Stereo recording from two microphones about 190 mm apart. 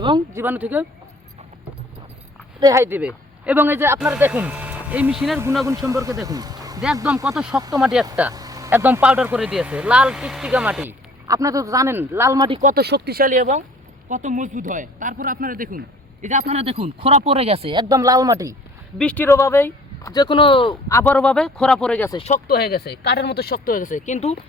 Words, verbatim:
এবং জীবাণু থেকে রেহাই দেবে। এবং এই যে আপনারা দেখুন এই মেশিনের গুণাগুণ সম্পর্কে দেখুন যে একদম কত শক্ত মাটি, একটা একদম পাউডার করে দিয়েছে, লাল টিকটিকা মাটি। আপনারা তো জানেন লাল মাটি কত শক্তিশালী এবং কত মজবুত হয়। তারপর আপনারা দেখুন এই যে আপনারা দেখুন খোঁড়া পড়ে গেছে, একদম লাল মাটি, বৃষ্টির অভাবেই যে কোনো আবহাওয়ার অভাবে খোঁড়া পড়ে গেছে, শক্ত হয়ে গেছে, কাঠের মতো শক্ত হয়ে গেছে, কিন্তু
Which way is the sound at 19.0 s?
10° left (ahead or behind).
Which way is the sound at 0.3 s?
10° right (ahead or behind).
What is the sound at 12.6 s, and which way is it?
Speech, 45° right (ahead or behind).